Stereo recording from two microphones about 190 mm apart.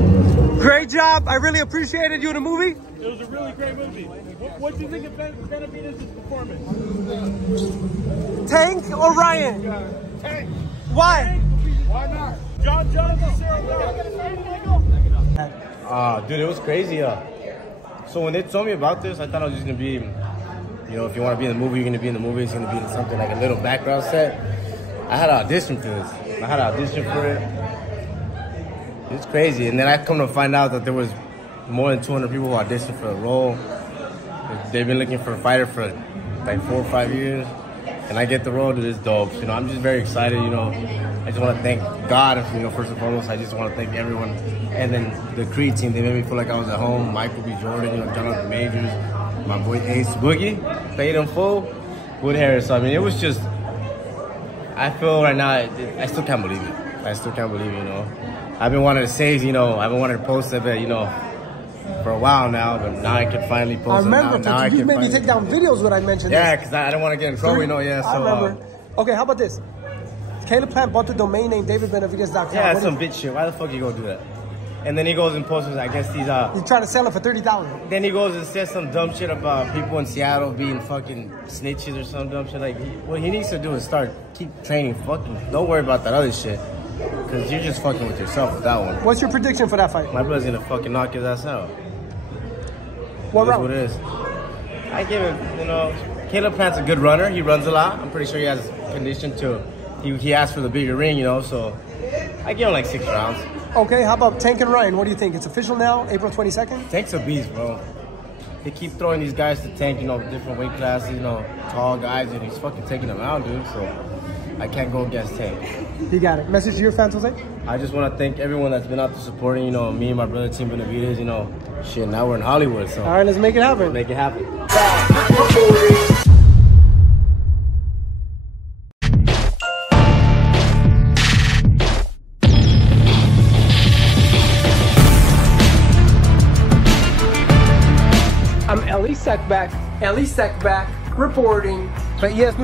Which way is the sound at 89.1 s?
15° right (ahead or behind).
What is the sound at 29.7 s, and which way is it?
A man's voice, 15° left (ahead or behind).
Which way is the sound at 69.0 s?
15° right (ahead or behind).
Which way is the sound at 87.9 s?
15° left (ahead or behind).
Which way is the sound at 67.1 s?
60° left (ahead or behind).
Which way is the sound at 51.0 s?
Centre (ahead or behind).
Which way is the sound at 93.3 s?
15° right (ahead or behind).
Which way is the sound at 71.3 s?
15° right (ahead or behind).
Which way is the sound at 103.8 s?
15° right (ahead or behind).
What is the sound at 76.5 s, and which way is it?
A man's voice, 15° right (ahead or behind).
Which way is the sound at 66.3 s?
10° left (ahead or behind).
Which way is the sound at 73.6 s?
55° left (ahead or behind).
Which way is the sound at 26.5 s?
5° left (ahead or behind).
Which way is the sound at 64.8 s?
25° right (ahead or behind).